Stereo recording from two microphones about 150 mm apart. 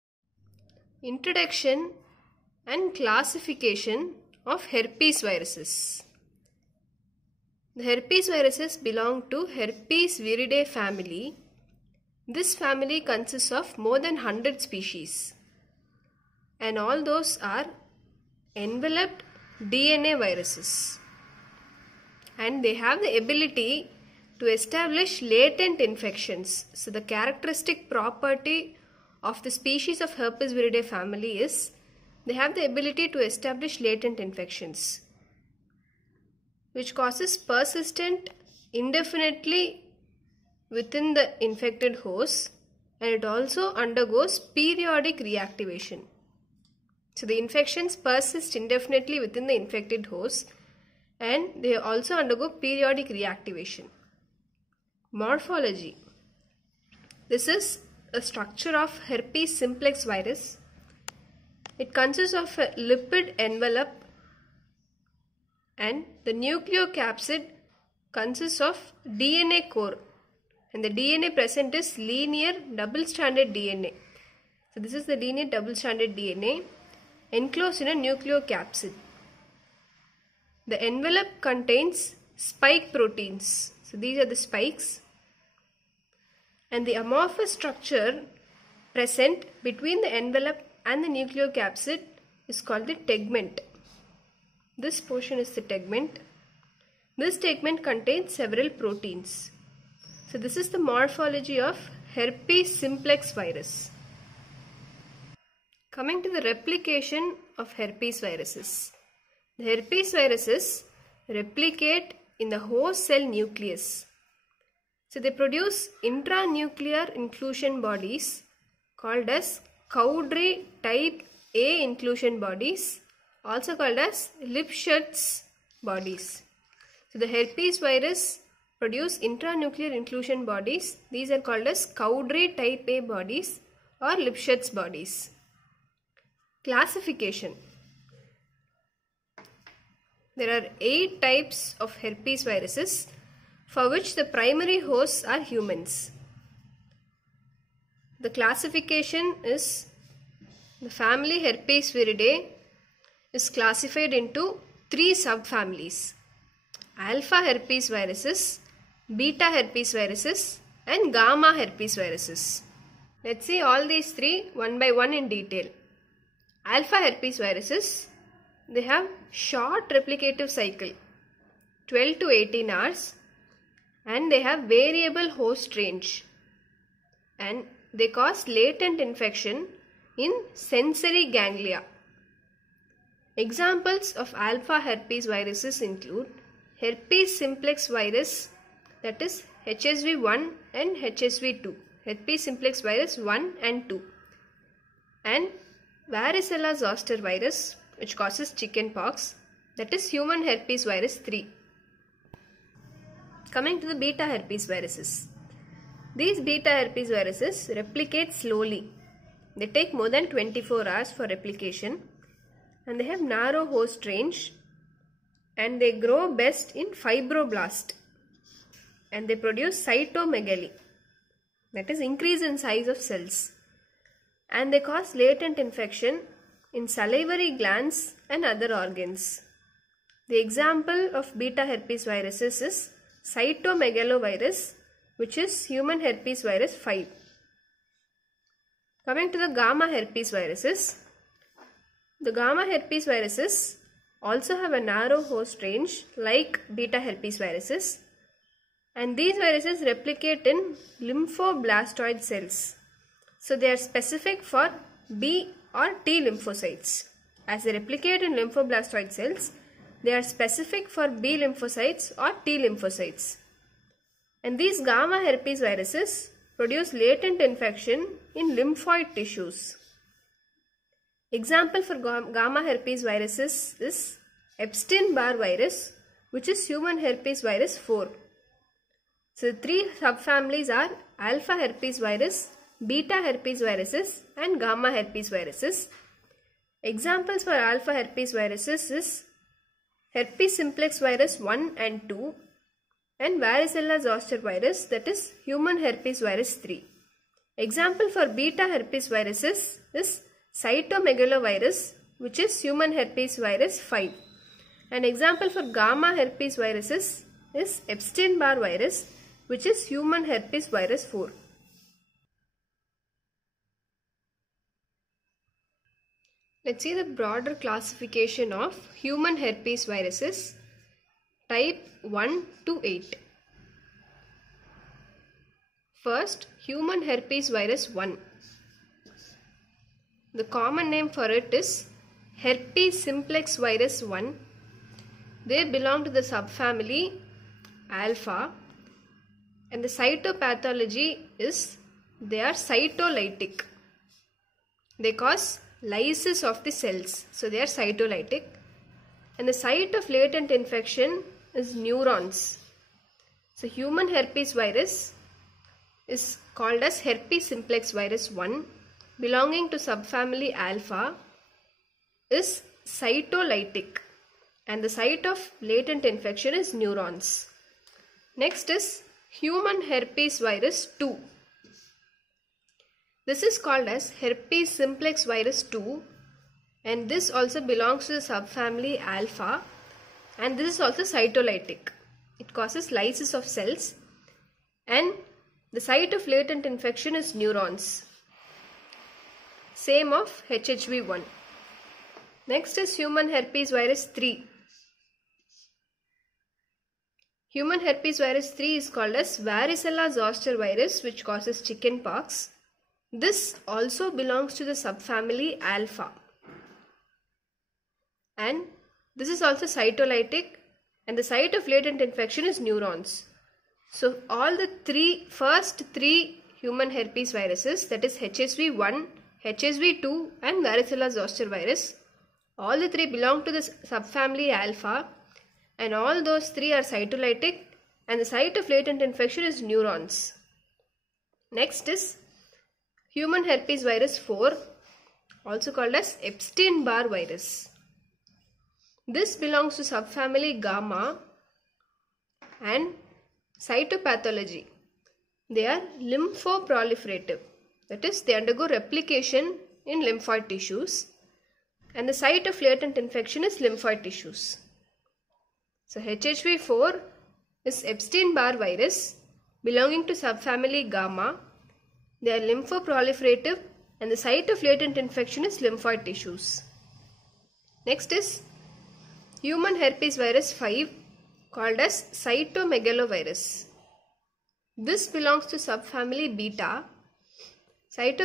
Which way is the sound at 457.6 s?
5° right (ahead or behind).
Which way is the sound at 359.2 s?
Centre (ahead or behind).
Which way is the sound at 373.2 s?
Centre (ahead or behind).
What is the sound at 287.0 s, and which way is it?
A woman's voice, 10° left (ahead or behind).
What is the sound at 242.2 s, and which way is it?
A woman's voice, 10° left (ahead or behind).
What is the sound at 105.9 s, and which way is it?
A woman's voice, 10° left (ahead or behind).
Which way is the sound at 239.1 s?
10° left (ahead or behind).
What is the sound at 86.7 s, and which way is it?
Speech, centre (ahead or behind).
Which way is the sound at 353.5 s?
10° left (ahead or behind).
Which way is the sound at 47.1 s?
Centre (ahead or behind).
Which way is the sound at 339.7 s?
Centre (ahead or behind).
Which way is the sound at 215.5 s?
10° left (ahead or behind).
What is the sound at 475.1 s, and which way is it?
A woman's voice, 5° right (ahead or behind).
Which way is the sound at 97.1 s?
Centre (ahead or behind).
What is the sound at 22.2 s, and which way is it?
A woman's voice, centre (ahead or behind).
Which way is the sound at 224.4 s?
5° left (ahead or behind).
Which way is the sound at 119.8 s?
5° left (ahead or behind).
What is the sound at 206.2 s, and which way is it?
A woman's voice, 5° left (ahead or behind).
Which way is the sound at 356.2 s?
5° left (ahead or behind).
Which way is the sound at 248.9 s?
5° left (ahead or behind).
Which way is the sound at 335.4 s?
Centre (ahead or behind).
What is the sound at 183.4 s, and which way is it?
A woman's voice, 5° left (ahead or behind).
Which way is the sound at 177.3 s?
10° left (ahead or behind).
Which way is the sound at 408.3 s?
5° left (ahead or behind).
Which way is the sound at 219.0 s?
10° left (ahead or behind).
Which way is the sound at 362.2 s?
5° left (ahead or behind).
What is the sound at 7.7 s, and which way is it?
A woman's voice, centre (ahead or behind).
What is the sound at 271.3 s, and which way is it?
A woman's voice, 5° left (ahead or behind).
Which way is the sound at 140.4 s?
Centre (ahead or behind).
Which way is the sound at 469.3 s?
Centre (ahead or behind).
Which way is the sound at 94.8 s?
5° left (ahead or behind).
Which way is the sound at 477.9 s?
5° right (ahead or behind).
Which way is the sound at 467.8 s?
Centre (ahead or behind).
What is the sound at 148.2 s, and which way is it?
A woman's voice, centre (ahead or behind).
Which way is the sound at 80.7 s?
5° left (ahead or behind).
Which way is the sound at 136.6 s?
Centre (ahead or behind).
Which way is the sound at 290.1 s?
5° left (ahead or behind).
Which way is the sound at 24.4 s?
Centre (ahead or behind).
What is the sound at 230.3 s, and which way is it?
A woman's voice, 5° left (ahead or behind).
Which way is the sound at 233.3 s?
10° left (ahead or behind).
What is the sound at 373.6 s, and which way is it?
A woman's voice, centre (ahead or behind).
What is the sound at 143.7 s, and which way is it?
A woman's voice, centre (ahead or behind).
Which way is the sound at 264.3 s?
5° left (ahead or behind).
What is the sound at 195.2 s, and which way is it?
A woman's voice, 10° left (ahead or behind).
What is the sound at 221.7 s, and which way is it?
A woman's voice, 5° left (ahead or behind).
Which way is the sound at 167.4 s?
10° left (ahead or behind).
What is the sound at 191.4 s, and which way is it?
A woman's voice, 5° left (ahead or behind).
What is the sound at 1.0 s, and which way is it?
A woman's voice, centre (ahead or behind).